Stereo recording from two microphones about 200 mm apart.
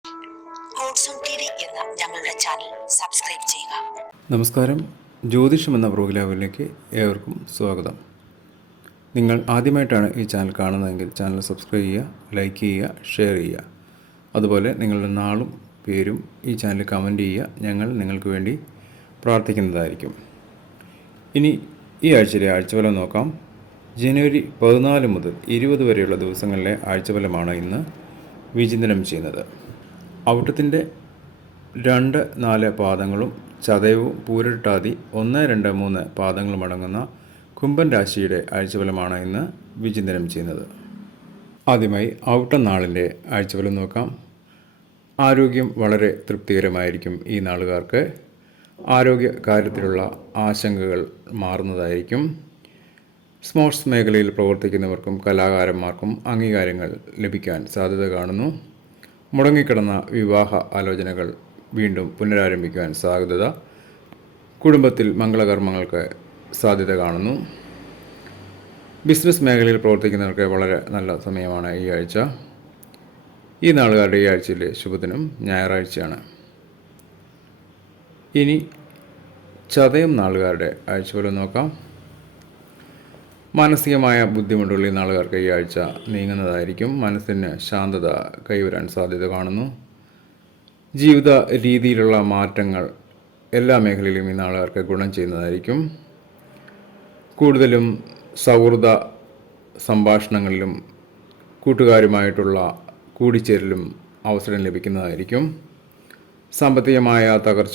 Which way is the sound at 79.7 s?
55° right (ahead or behind).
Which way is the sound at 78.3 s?
55° right (ahead or behind).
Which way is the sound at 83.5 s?
55° right (ahead or behind).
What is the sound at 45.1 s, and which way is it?
Speech, 50° right (ahead or behind).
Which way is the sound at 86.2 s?
50° right (ahead or behind).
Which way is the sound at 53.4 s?
50° right (ahead or behind).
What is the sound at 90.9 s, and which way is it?
A man's voice, 55° right (ahead or behind).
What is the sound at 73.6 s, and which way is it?
Speech, 55° right (ahead or behind).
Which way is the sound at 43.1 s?
45° right (ahead or behind).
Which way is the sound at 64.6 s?
55° right (ahead or behind).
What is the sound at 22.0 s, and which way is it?
Speech, 45° right (ahead or behind).